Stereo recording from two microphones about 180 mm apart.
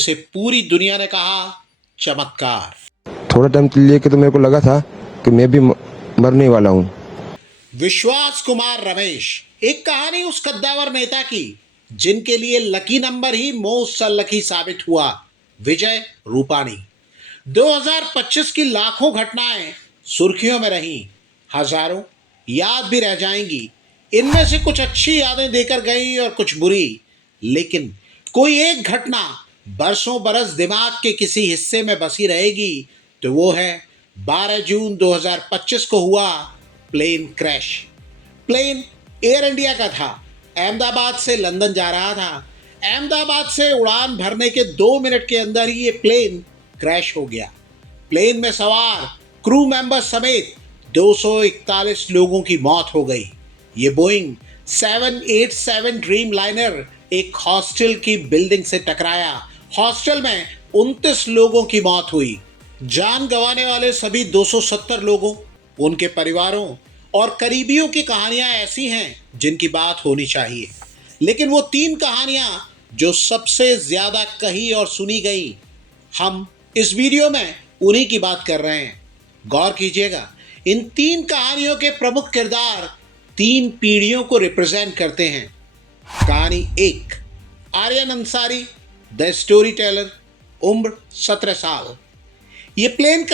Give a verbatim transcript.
से पूरी दुनिया ने कहा चमत्कार। थोड़ा टाइम के लिए तो मेरे को लगा था कि मैं भी मरने वाला हूँ। विश्वास कुमार रमेश, एक कहानी उस कद्दावर नेता की जिनके लिए लकी नंबर ही मोस्ट अनलकी साबित हुआ, विजय रूपाणी। दो हज़ार पच्चीस की लाखों घटनाएं सुर्खियों में रहीं, हजारों याद भी रह जाएंगी। इनमें से कुछ अच्छी यादें देकर गई और कुछ बुरी, लेकिन कोई एक घटना बरसों बरस दिमाग के किसी हिस्से में बसी रहेगी, तो वो है बारह जून दो हज़ार पच्चीस को हुआ plane crash. Plane air India का था, अहमदाबाद से लंदन जा रहा था। अहमदाबाद से उड़ान भरने के दो मिनट के अंदर ही ये प्लेन क्रैश हो गया। प्लेन में सवार क्रू मेंबर समेत दो सौ इकतालीस लोगों की मौत हो गई। ये बोइंग सात सौ सत्तासी ड्रीम लाइनर एक हॉस्टल की बिल्डिंग से टकराया। हॉस्टल में उनतीस लोगों की मौत हुई। जान गंवाने वाले सभी दो सौ सत्तर लोगों, उनके परिवारों और करीबियों की कहानियां ऐसी हैं जिनकी बात होनी चाहिए। लेकिन वो तीन कहानियां जो सबसे ज्यादा कही और सुनी गई, हम इस वीडियो में उन्हीं की बात कर रहे हैं। गौर कीजिएगा, इन तीन कहानियों के प्रमुख किरदार तीन पीढ़ियों को रिप्रेजेंट करते हैं। कहानी एक, Aryan Ansari the story teller, उम्र सत्रह साल। ये प्लेन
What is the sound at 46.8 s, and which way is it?
Speech, 35° right (ahead or behind).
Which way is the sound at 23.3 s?
40° right (ahead or behind).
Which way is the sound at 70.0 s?
40° right (ahead or behind).